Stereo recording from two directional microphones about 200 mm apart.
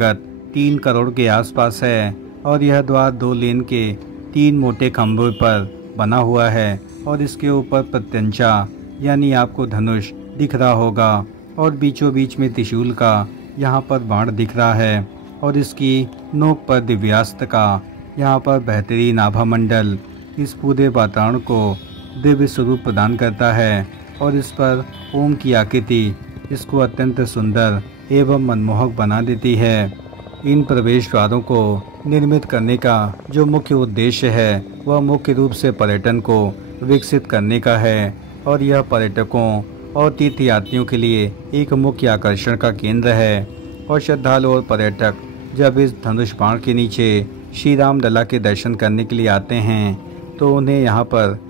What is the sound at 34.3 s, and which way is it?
Speech, 50° right (ahead or behind).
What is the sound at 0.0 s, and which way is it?
Speech, 50° right (ahead or behind).